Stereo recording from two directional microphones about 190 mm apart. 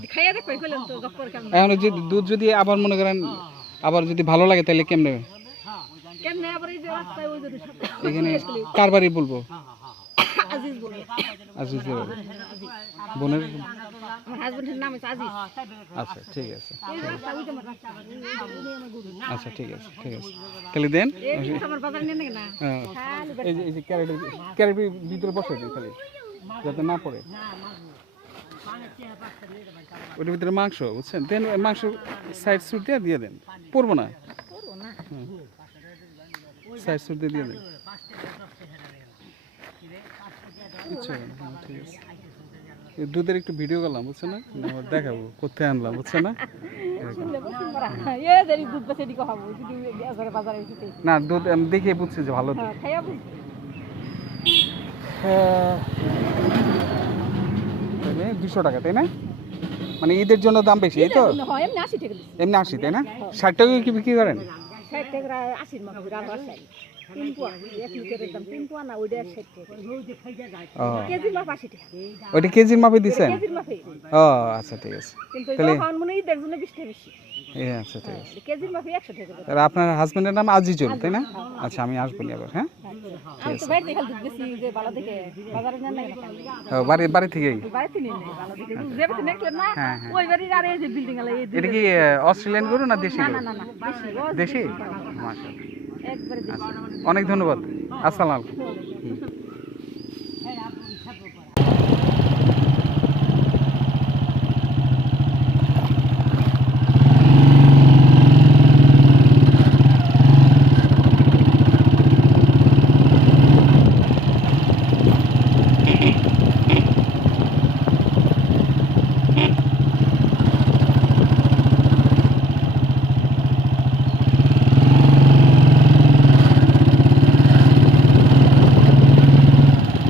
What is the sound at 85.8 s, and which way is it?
Speech, 35° right (ahead or behind).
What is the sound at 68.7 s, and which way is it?
Speech, centre (ahead or behind).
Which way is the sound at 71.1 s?
5° right (ahead or behind).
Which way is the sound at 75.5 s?
Centre (ahead or behind).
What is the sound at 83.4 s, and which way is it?
Speech, 40° right (ahead or behind).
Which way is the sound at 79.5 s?
30° left (ahead or behind).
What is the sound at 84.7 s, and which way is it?
Speech, 55° right (ahead or behind).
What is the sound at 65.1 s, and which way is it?
Speech, 10° right (ahead or behind).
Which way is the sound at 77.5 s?
30° left (ahead or behind).